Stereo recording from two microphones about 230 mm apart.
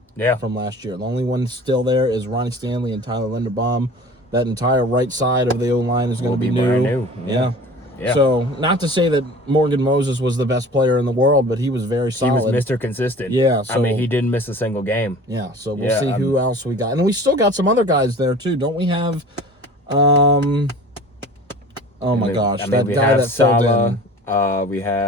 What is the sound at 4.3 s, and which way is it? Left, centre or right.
Speech, centre.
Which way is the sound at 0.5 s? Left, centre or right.
Centre.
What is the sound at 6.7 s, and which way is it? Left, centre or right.
Speech, centre.